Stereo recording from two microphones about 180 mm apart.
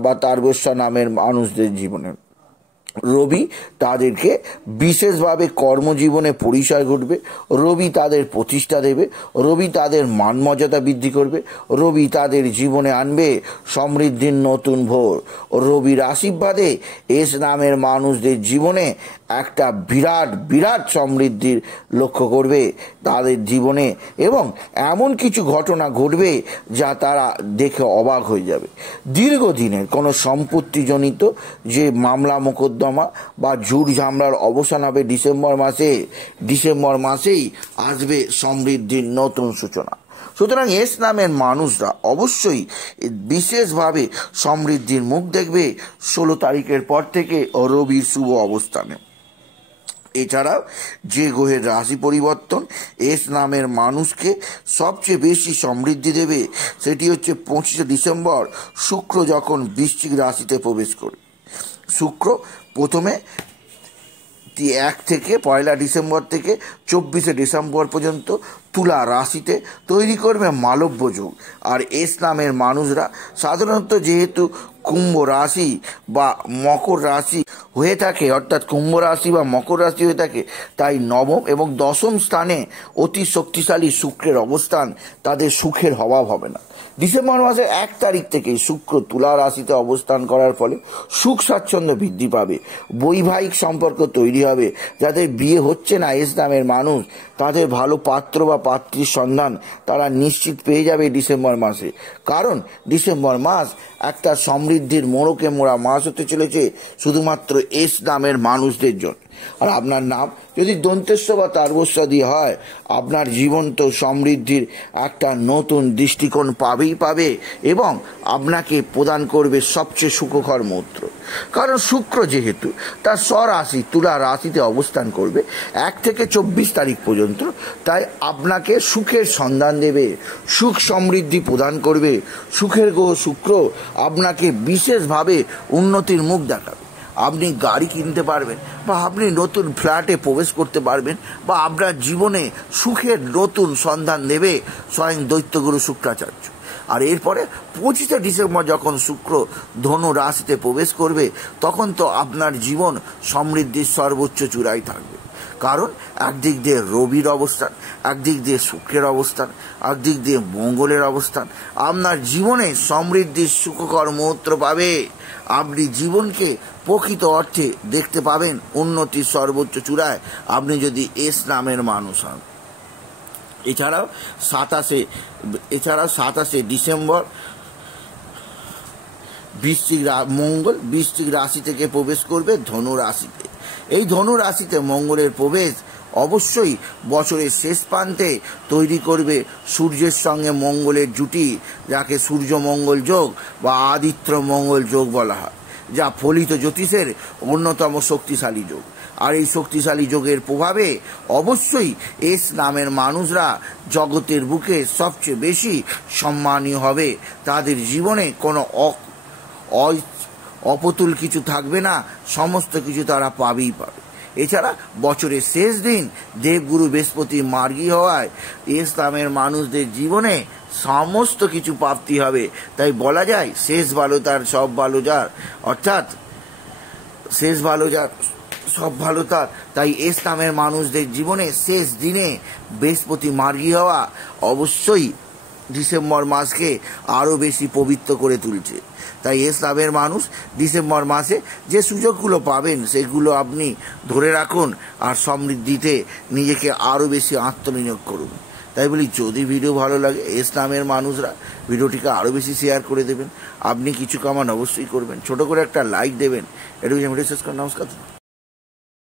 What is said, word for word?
বা তারকেশ্বর নামের মানুষদের জীবনে রবি তাদেরকে বিশেষভাবে কর্মজীবনে পরিচয় ঘটবে, রবি তাদের প্রতিষ্ঠা দেবে, রবি তাদের মান মর্যাদা বৃদ্ধি করবে, রবি তাদের জীবনে আনবে সমৃদ্ধির নতুন ভোর। রবির আশীর্বাদে এস নামের মানুষদের জীবনে একটা বিরাট বিরাট সমৃদ্ধির লক্ষ্য করবে তাদের জীবনে, এবং এমন কিছু ঘটনা ঘটবে যা তারা দেখে অবাক হয়ে যাবে। দীর্ঘদিনের কোনো সম্পত্তিজনিত যে মামলা মোকদ্দমা বা ঝুট ঝামলার অবসান হবে ডিসেম্বর মাসে। ডিসেম্বর মাসেই আসবে সমৃদ্ধির নতুন সূচনা। সুতরাং এস নামের মানুষরা অবশ্যই বিশেষভাবে সমৃদ্ধির মুখ দেখবে ষোলো তারিখের পর থেকে রবির শুভ অবস্থানে। এছাড়াও যে গ্রহের রাশি পরিবর্তন এস নামের মানুষকে সবচেয়ে বেশি সমৃদ্ধি দেবে সেটি হচ্ছে পঁচিশে ডিসেম্বর শুক্র যখন বৃশ্চিক রাশিতে প্রবেশ করবে। শুক্র প্রথমে এক থেকে পয়লা ডিসেম্বর থেকে চব্বিশে ডিসেম্বর পর্যন্ত তুলা রাশিতে তৈরি করবে মালব্য যোগ। আর এস নামের মানুষরা সাধারণত যেহেতু কুম্ভ রাশি বা মকর রাশি হয়ে থাকে, অর্থাৎ কুম্ভ রাশি বা মকর রাশি হয়ে থাকে, তাই নবম এবং দশম স্থানে অতি শক্তিশালী শুক্রের অবস্থান তাদের সুখের অভাব হবে না। ডিসেম্বর মাসের এক তারিখ থেকেই শুক্র তুলা রাশিতে অবস্থান করার ফলে সুখ স্বাচ্ছন্দ্য বৃদ্ধি পাবে, বৈবাহিক সম্পর্ক তৈরি হবে। যাদের বিয়ে হচ্ছে না এস নামের মানুষ, তাদের ভালো পাত্র বা পাত্রীর সন্ধান তারা নিশ্চিত পেয়ে যাবে ডিসেম্বর মাসে। কারণ ডিসেম্বর মাস একটা সমৃদ্ধির মোড়কে মোড়া মাস হতে চলেছে শুধুমাত্র এস নামের মানুষদের জন্য। আর আপনার নাম যদি দন্তেশ্বর বা তারকেশ্বর দিয়ে হয়, আপনার জীবন তো সমৃদ্ধির একটা নতুন দৃষ্টিকোণ পাবেই পাবে, এবং আপনাকে প্রদান করবে সবচেয়ে সুখকর মুহূর্ত। কারণ শুক্র যেহেতু তার স্বরাশি তুলা রাশিতে অবস্থান করবে এক থেকে চব্বিশ তারিখ পর্যন্ত, তাই আপনাকে সুখের সন্ধান দেবে, সুখ সমৃদ্ধি প্রদান করবে। সুখের গ্রহ শুক্র আপনাকে বিশেষভাবে উন্নতির মুখ দেখাবে। আপনি গাড়ি কিনতে পারবেন, বা আপনি নতুন ফ্ল্যাটে প্রবেশ করতে পারবেন, বা আপনার জীবনে সুখের নতুন সন্ধান দেবে স্বয়ং দৈত্যগুরু শুক্রাচার্য। আর এরপরে পঁচিশে ডিসেম্বর যখন শুক্র ধনু রাশিতে প্রবেশ করবে, তখন তো আপনার জীবন সমৃদ্ধির সর্বোচ্চ চূড়ায় থাকবে। কারণ একদিক দিয়ে রবির অবস্থান, একদিক দিয়ে শুক্রের অবস্থান, একদিক দিয়ে মঙ্গলের অবস্থান, আপনার জীবনে সমৃদ্ধির সুখকর মুহূর্ত পাবে। আপনি জীবনকে প্রকৃত অর্থে দেখতে পাবেন উন্নতির সর্বোচ্চ চূড়ায়, আপনি যদি এস নামের মানুষ হন। এছাড়াও সাতাশে এছাড়াও সাতাশে ডিসেম্বর বৃশ্চিক মঙ্গল বৃশ্চিক রাশি থেকে প্রবেশ করবে ধনু রাশিতে। এই ধনু রাশিতে মঙ্গলের প্রবেশ অবশ্যই বছরের শেষ প্রান্তে তৈরি করবে সূর্যের সঙ্গে মঙ্গলের জুটি, যাকে সূর্য মঙ্গল যোগ বা আদিত্য মঙ্গল যোগ বলা হয়, যা ফলিত জ্যোতিষের অন্যতম শক্তিশালী যোগ। আর এই শক্তিশালী যোগের প্রভাবে অবশ্যই এস নামের মানুষরা জগতের বুকে সবচেয়ে বেশি সম্মানীয় হবে। তাদের জীবনে কোনো অপতুল কিছু থাকবে না, সমস্ত কিছু তারা পাবেই পাবে। এছাড়া বছরের শেষ দিন দেবগুরু বৃহস্পতি মার্গী হওয়ায় এস নামের মানুষদের জীবনে সমস্ত কিছু প্রাপ্তি হবে। তাই বলা যায় শেষ ভালো তার সব ভালো যার, অর্থাৎ শেষ ভালো যার সব ভালো তার। তাই এস নামের মানুষদের জীবনে শেষ দিনে বৃহস্পতি মার্গী হওয়া অবশ্যই ডিসেম্বর মাসকে আরও বেশি পবিত্র করে তুলছে। তাই এস নামের মানুষ ডিসেম্বর মাসে যে সুযোগগুলো পাবেন সেগুলো আপনি ধরে রাখুন, আর সমৃদ্ধিতে নিজেকে আরও বেশি আত্মনিয়োগ করুন। তাই বলি, যদি ভিডিও ভালো লাগে এস নামের মানুষরা ভিডিওটিকে আরও বেশি শেয়ার করে দেবেন। আপনি কিছু কামান অবশ্যই করবেন, ছোট করে একটা লাইক দেবেন। এটা ভিডিও শেষ করেন। নমস্কার।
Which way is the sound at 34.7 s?
45° left (ahead or behind).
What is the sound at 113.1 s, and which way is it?
Speech, 50° left (ahead or behind).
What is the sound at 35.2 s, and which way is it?
A man's voice, 25° left (ahead or behind).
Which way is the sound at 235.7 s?
5° right (ahead or behind).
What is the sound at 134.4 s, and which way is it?
Speech, 15° left (ahead or behind).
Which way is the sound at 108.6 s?
35° left (ahead or behind).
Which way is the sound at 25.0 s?
55° left (ahead or behind).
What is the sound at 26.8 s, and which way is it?
A man's voice, 55° left (ahead or behind).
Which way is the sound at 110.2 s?
60° left (ahead or behind).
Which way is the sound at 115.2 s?
35° left (ahead or behind).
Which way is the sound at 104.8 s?
20° left (ahead or behind).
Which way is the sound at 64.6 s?
20° right (ahead or behind).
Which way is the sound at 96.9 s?
35° left (ahead or behind).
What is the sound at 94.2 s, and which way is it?
Speech, 50° left (ahead or behind).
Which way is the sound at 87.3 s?
45° left (ahead or behind).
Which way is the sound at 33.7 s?
45° left (ahead or behind).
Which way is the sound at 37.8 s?
70° right (ahead or behind).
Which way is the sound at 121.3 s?
Centre (ahead or behind).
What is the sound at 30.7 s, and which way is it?
Speech, 65° left (ahead or behind).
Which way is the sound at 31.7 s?
50° left (ahead or behind).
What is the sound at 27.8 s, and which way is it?
A man's voice, 25° left (ahead or behind).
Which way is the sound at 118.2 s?
10° left (ahead or behind).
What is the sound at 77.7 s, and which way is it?
Speech, 5° right (ahead or behind).